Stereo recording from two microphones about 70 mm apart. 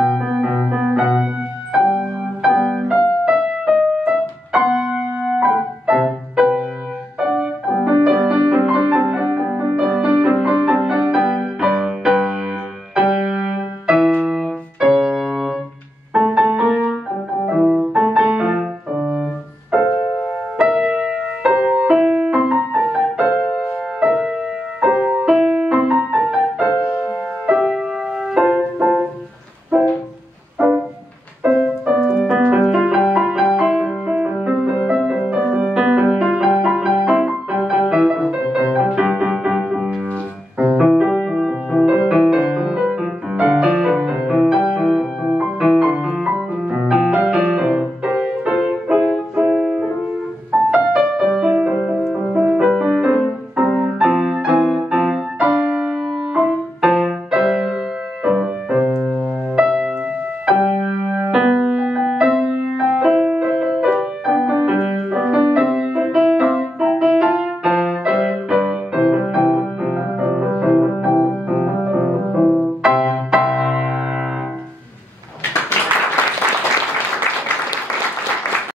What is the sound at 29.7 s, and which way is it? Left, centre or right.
Music, centre.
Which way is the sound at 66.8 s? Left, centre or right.
Centre.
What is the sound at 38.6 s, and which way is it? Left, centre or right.
Music, centre.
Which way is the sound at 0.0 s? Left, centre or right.
Centre.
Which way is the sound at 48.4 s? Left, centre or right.
Centre.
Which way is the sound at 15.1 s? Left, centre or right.
Centre.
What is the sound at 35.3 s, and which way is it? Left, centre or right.
Music, centre.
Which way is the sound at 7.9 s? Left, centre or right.
Centre.